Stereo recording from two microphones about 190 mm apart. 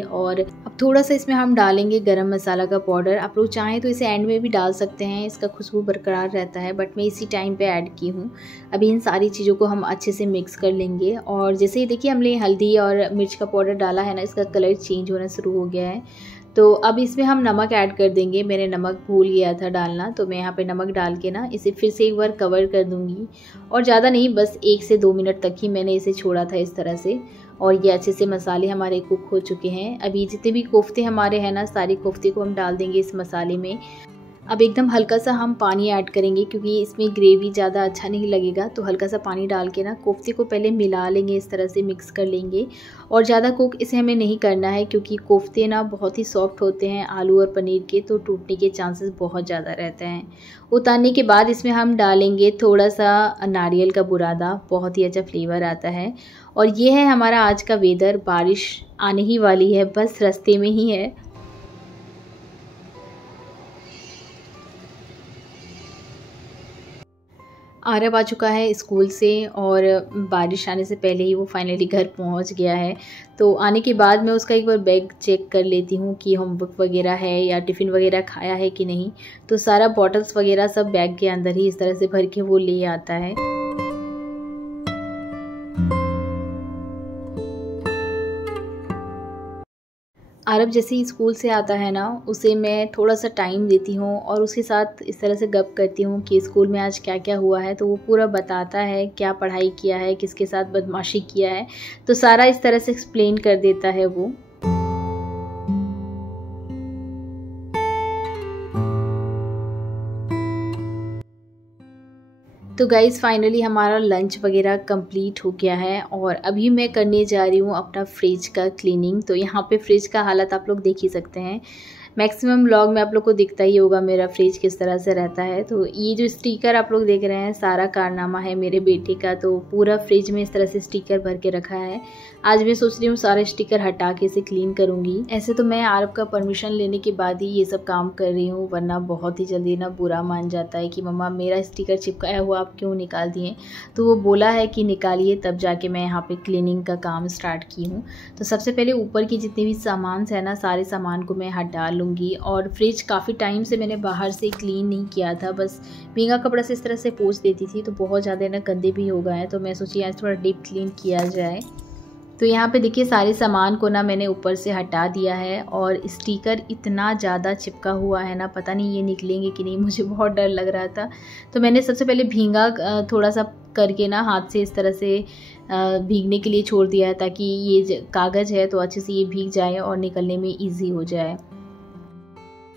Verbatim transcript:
और अब थोड़ा सा इसमें हम डालेंगे गरम मसाला का पाउडर। आप लोग चाहें तो इसे एंड में भी डाल सकते हैं, इसका खुशबू बरकरार रहता है, बट मैं इसी टाइम पे ऐड की हूँ। अभी इन सारी चीज़ों को हम अच्छे से मिक्स कर लेंगे। और जैसे ही देखिए हमने हल्दी और मिर्च का पाउडर डाला है ना, इसका कलर चेंज होना शुरू हो गया है। तो अब इसमें हम नमक ऐड कर देंगे। मैंने नमक भूल गया था डालना, तो मैं यहाँ पे नमक डाल के ना इसे फिर से एक बार कवर कर दूँगी। और ज़्यादा नहीं, बस एक से दो मिनट तक ही मैंने इसे छोड़ा था इस तरह से। और ये अच्छे से मसाले हमारे कुक हो चुके हैं। अभी जितने भी कोफ्ते हमारे हैं ना, सारे कोफ्ते को हम डाल देंगे इस मसाले में। अब एकदम हल्का सा हम पानी ऐड करेंगे, क्योंकि इसमें ग्रेवी ज़्यादा अच्छा नहीं लगेगा। तो हल्का सा पानी डाल के ना कोफ्ते को पहले मिला लेंगे, इस तरह से मिक्स कर लेंगे। और ज़्यादा कुक इसे हमें नहीं करना है, क्योंकि कोफ्ते ना बहुत ही सॉफ्ट होते हैं आलू और पनीर के, तो टूटने के चांसेस बहुत ज़्यादा रहते हैं। उतारने के बाद इसमें हम डालेंगे थोड़ा सा नारियल का बुरादा, बहुत ही अच्छा फ्लेवर आता है। और ये है हमारा आज का वेदर। बारिश आने ही वाली है, बस रास्ते में ही है। आरव आ चुका है स्कूल से और बारिश आने से पहले ही वो फाइनली घर पहुंच गया है। तो आने के बाद मैं उसका एक बार बैग चेक कर लेती हूँ कि होमवर्क वगैरह है या टिफ़िन वगैरह खाया है कि नहीं। तो सारा बॉटल्स वगैरह सब बैग के अंदर ही इस तरह से भर के वो ले आता है। आरव जैसे ही स्कूल से आता है ना, उसे मैं थोड़ा सा टाइम देती हूँ और उसके साथ इस तरह से गप करती हूँ कि स्कूल में आज क्या क्या हुआ है। तो वो पूरा बताता है, क्या पढ़ाई किया है, किसके साथ बदमाशी किया है, तो सारा इस तरह से एक्सप्लेन कर देता है वो। तो गाइज़ फाइनली हमारा लंच वगैरह कंप्लीट हो गया है और अभी मैं करने जा रही हूँ अपना फ्रिज का क्लीनिंग। तो यहाँ पे फ्रिज का हालत आप लोग देख ही सकते हैं। मैक्सिमम व्लॉग में आप लोग को दिखता ही होगा मेरा फ्रिज किस तरह से रहता है। तो ये जो स्टिकर आप लोग देख रहे हैं, सारा कारनामा है मेरे बेटे का। तो पूरा फ्रिज में इस तरह से स्टिकर भर के रखा है। आज मैं सोच रही हूँ सारे स्टिकर हटा के इसे क्लीन करूँगी। ऐसे तो मैं आरव का परमिशन लेने के बाद ही ये सब काम कर रही हूँ, वरना बहुत ही जल्दी ना बुरा मान जाता है कि मम्मा मेरा स्टिकर चिपकाया हुआ आप क्यों निकाल दिए। तो वो बोला है कि निकालिए, तब जाके मैं यहाँ पे क्लीनिंग का काम स्टार्ट की हूँ। तो सबसे पहले ऊपर की जितने भी सामान है ना, सारे सामान को मैं हटा लूँगी। और फ्रिज काफ़ी टाइम से मैंने बाहर से क्लीन नहीं किया था, बस भीगा कपड़ा से इस तरह से पोंछ देती थी। तो बहुत ज़्यादा ना गंदे भी हो गए हैं, तो मैं सोची आज थोड़ा डीप क्लीन किया जाए। तो यहाँ पे देखिए सारे सामान को ना मैंने ऊपर से हटा दिया है। और स्टिकर इतना ज़्यादा चिपका हुआ है ना, पता नहीं ये निकलेंगे कि नहीं, मुझे बहुत डर लग रहा था। तो मैंने सबसे पहले भींगा थोड़ा सा करके ना हाथ से इस तरह से भीगने के लिए छोड़ दिया है, ताकि ये कागज़ है तो अच्छे से ये भीग जाए और निकलने में ईजी हो जाए।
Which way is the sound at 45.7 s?
5° left (ahead or behind).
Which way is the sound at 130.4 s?
5° left (ahead or behind).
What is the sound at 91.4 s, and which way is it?
Speech, centre (ahead or behind).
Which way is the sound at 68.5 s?
Centre (ahead or behind).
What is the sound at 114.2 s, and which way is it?
Speech, centre (ahead or behind).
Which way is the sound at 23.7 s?
5° left (ahead or behind).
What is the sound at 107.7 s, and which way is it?
Music, centre (ahead or behind).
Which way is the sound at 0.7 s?
Centre (ahead or behind).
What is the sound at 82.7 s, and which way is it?
Speech, 5° left (ahead or behind).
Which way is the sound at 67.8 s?
Centre (ahead or behind).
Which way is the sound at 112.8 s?
Centre (ahead or behind).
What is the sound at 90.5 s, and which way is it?
Speech, centre (ahead or behind).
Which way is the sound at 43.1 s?
Centre (ahead or behind).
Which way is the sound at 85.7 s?
Centre (ahead or behind).